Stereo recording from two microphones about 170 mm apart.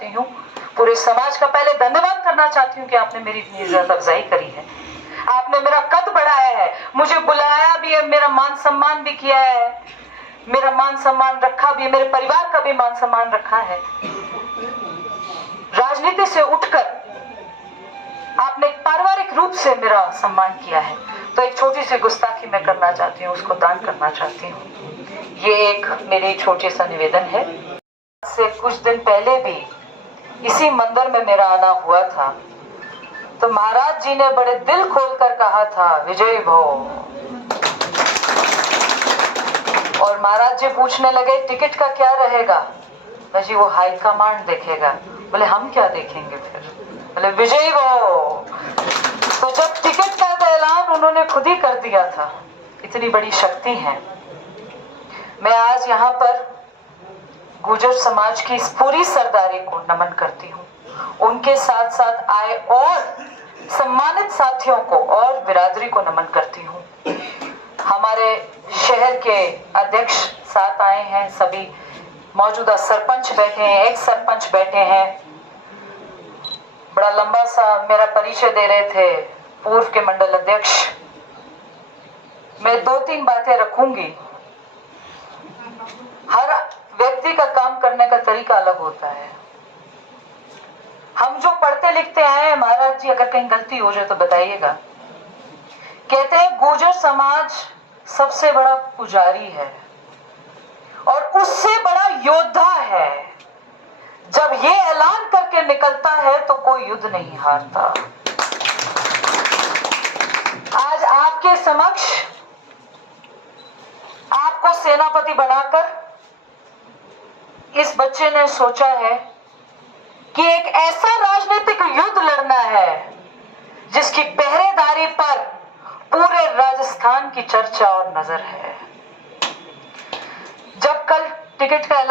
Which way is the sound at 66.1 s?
30° right (ahead or behind).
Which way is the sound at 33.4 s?
30° right (ahead or behind).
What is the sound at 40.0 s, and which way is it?
Speech, 30° right (ahead or behind).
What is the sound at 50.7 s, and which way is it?
A woman's voice, 30° right (ahead or behind).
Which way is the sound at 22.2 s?
15° right (ahead or behind).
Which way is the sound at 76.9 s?
30° right (ahead or behind).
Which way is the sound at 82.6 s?
35° right (ahead or behind).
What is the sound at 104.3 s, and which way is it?
A woman's voice, 35° right (ahead or behind).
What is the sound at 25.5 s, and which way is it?
Speech, 20° right (ahead or behind).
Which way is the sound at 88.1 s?
35° right (ahead or behind).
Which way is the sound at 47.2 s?
30° right (ahead or behind).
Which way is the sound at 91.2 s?
35° right (ahead or behind).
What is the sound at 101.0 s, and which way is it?
A woman's voice, 35° right (ahead or behind).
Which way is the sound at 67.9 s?
30° right (ahead or behind).